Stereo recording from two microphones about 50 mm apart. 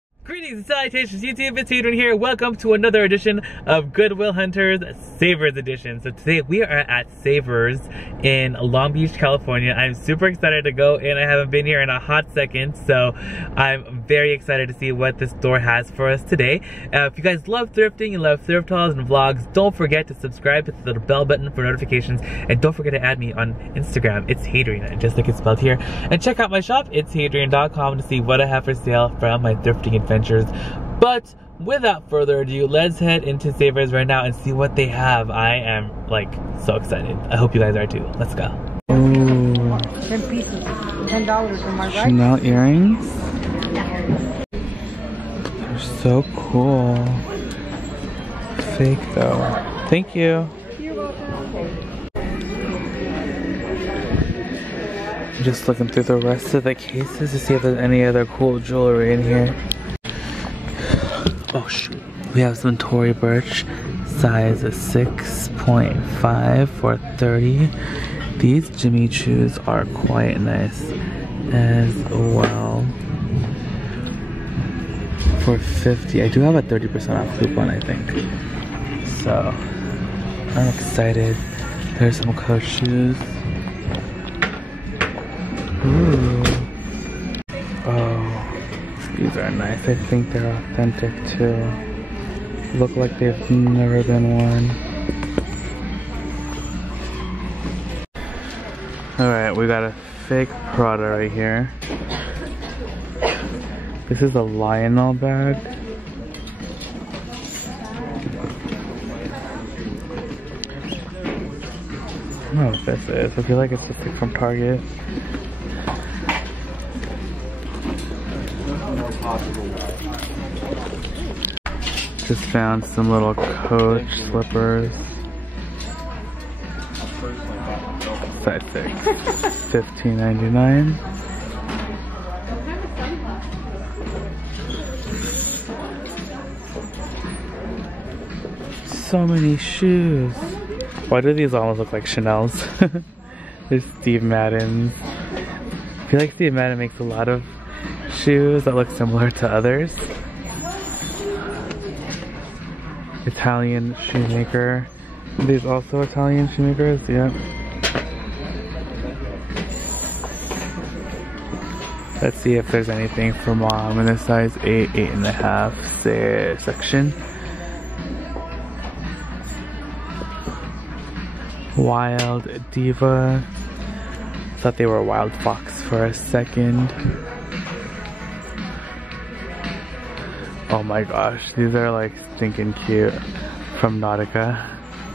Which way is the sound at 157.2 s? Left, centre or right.
Left.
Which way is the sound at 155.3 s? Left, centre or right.
Right.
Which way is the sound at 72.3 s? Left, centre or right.
Right.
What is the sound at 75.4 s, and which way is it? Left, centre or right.
Speech, right.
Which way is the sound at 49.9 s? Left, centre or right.
Centre.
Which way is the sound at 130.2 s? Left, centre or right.
Right.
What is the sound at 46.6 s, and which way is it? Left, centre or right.
Speech, centre.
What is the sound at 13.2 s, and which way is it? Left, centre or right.
Speech, centre.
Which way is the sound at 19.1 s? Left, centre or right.
Right.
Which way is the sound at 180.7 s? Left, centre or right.
Centre.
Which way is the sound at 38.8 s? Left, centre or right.
Right.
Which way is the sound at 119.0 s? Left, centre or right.
Left.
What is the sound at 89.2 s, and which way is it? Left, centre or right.
Speech, right.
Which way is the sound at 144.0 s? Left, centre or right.
Right.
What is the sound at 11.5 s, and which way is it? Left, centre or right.
Speech, centre.